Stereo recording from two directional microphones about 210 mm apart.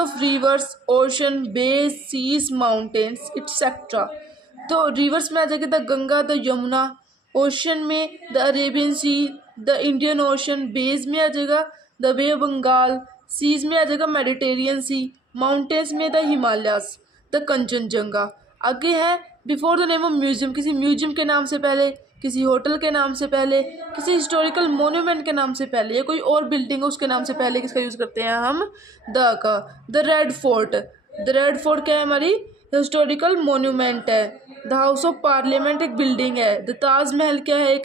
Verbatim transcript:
of rivers, ocean, bays, seas, mountains, et cetera. तो reverse में आ जाएगा the Ganga, the Yamuna. Ocean में the Arabian C, the Indian ocean. Beige में आ जाएगा the bay of Bengal. Seize में आ जाएगा मेडिटेरियन सी. माउंटेन्स में द हिमालयास, द कंचनजंगा. आगे है before the name of museum, किसी म्यूजियम के नाम से पहले, किसी होटल के नाम से पहले, किसी हिस्टोरिकल मोन्यूमेंट के नाम से पहले, या कोई और बिल्डिंग है उसके नाम से पहले किसका यूज़ करते हैं हम, द का. The red fort. The red fort क्या है हमारी, हिस्टोरिकल मोन्यूमेंट है. द हाउस ऑफ पार्लियामेंट एक बिल्डिंग है. द ताजमहल क्या है, एक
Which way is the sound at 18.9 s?
20° right (ahead or behind).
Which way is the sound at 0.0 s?
20° right (ahead or behind).